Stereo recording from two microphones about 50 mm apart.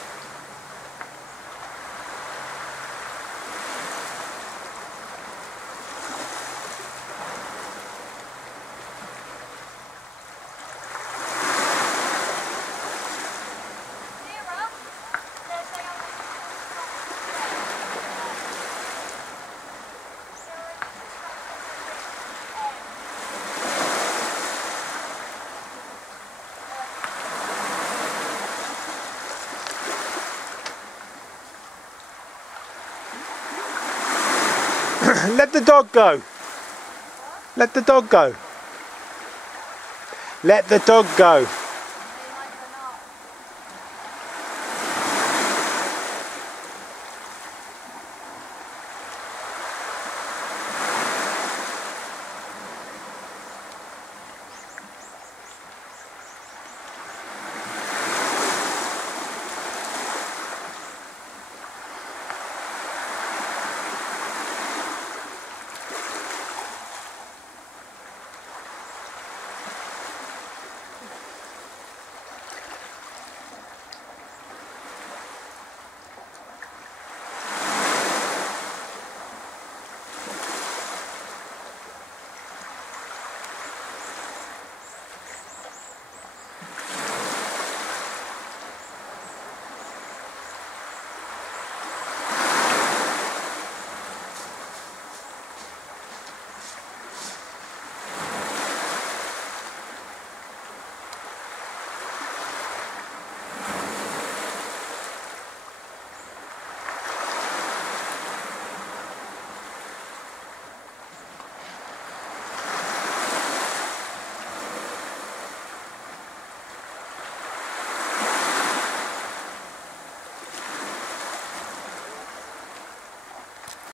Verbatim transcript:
Let the dog go. Let the dog go. Let the dog go.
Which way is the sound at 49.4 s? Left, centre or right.
Centre.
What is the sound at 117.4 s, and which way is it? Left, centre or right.
Waves, centre.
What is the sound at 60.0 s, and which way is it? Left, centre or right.
Waves, left.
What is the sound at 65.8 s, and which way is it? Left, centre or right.
Stream, left.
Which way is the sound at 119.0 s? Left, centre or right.
Centre.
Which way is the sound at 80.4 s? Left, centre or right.
Left.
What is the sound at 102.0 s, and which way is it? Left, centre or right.
Stream, left.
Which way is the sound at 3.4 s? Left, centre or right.
Centre.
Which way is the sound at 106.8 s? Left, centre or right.
Centre.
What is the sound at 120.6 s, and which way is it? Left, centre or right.
Stream, left.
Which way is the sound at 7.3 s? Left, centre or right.
Centre.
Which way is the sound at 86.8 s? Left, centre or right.
Centre.